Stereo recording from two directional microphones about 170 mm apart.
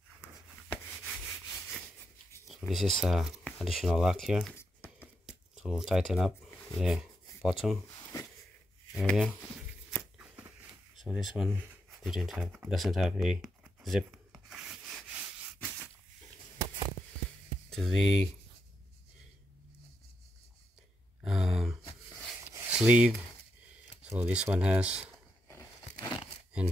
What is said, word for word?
So this is a additional lock here to tighten up the bottom area. So this one didn't have doesn't have a zip. To the um, sleeve, so this one has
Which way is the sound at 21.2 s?
5° right (ahead or behind).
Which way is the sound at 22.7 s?
5° right (ahead or behind).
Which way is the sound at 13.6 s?
Centre (ahead or behind).